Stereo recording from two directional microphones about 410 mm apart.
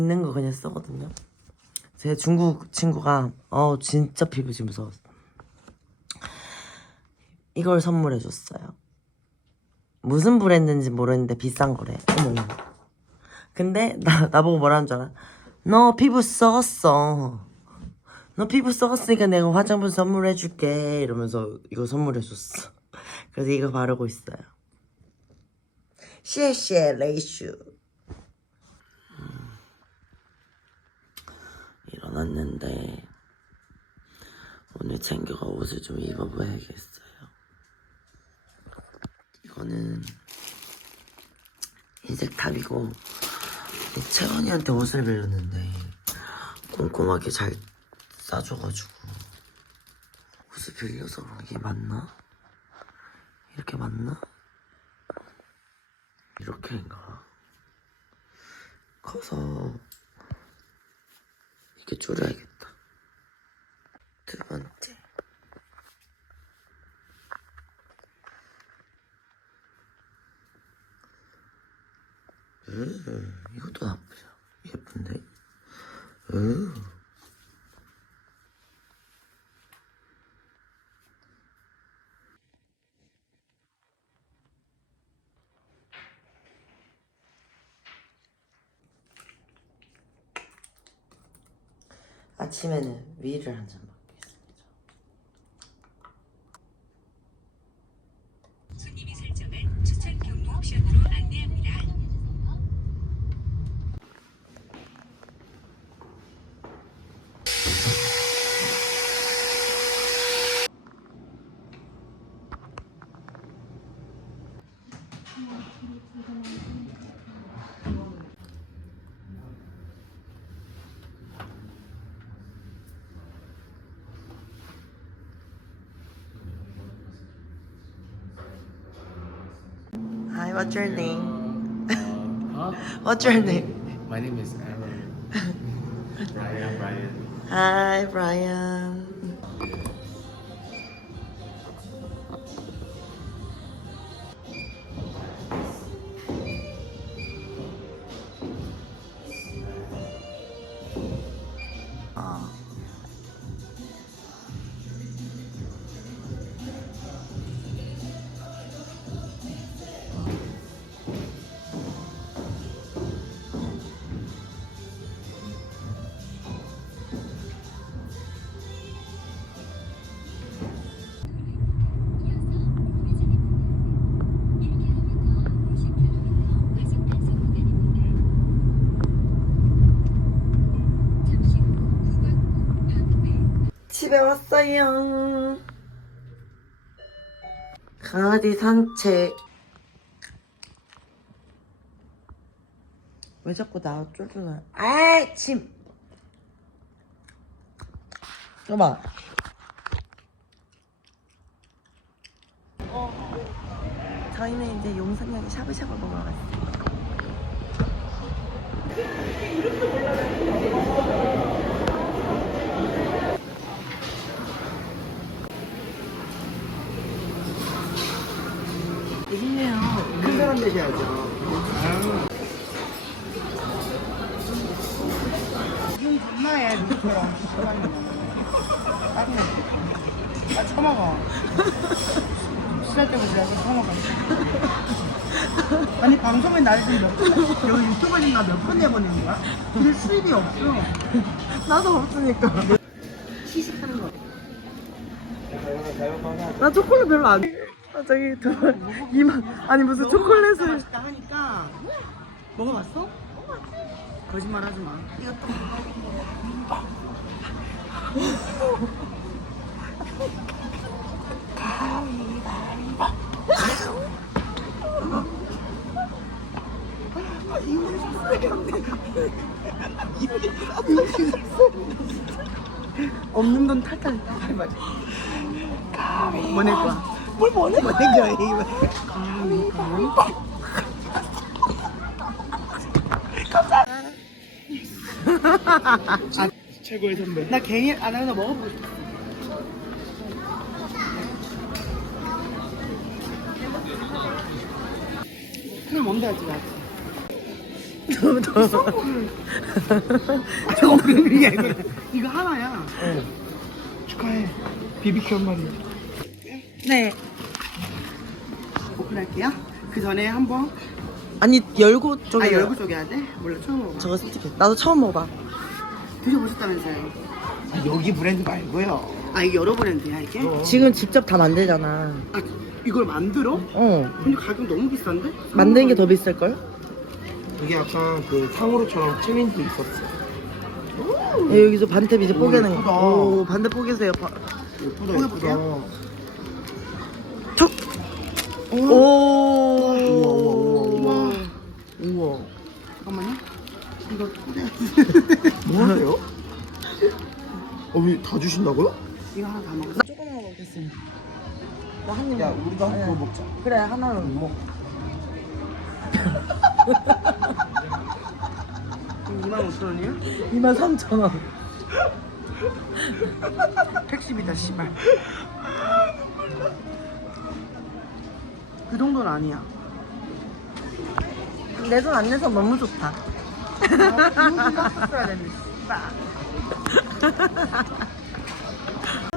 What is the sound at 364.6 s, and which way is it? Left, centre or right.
Speech, centre.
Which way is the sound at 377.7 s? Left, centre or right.
Centre.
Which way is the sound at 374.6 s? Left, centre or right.
Left.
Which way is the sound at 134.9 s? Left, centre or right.
Centre.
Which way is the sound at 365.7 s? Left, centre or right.
Centre.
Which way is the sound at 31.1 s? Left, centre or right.
Centre.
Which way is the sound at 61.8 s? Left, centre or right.
Centre.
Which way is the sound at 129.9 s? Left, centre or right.
Centre.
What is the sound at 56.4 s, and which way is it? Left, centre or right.
Speech, centre.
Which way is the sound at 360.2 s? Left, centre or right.
Centre.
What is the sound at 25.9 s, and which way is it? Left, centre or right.
A woman's voice, centre.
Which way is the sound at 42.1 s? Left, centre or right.
Centre.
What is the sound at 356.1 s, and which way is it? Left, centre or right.
Laughter, centre.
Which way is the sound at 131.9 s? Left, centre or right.
Centre.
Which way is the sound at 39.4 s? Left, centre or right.
Centre.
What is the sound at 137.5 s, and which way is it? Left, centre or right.
Mantra, centre.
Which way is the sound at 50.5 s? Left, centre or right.
Centre.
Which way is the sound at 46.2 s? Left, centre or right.
Centre.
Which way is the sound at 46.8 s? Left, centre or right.
Centre.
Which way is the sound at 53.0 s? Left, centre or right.
Centre.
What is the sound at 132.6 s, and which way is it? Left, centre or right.
A man's voice, centre.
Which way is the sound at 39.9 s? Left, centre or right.
Centre.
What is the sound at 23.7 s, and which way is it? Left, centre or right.
Speech, centre.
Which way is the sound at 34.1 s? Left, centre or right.
Centre.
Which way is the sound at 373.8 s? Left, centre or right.
Centre.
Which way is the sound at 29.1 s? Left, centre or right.
Centre.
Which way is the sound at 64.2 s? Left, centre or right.
Centre.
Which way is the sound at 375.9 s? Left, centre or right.
Centre.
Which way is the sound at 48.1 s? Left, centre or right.
Centre.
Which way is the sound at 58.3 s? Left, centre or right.
Centre.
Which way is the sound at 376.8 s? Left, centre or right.
Centre.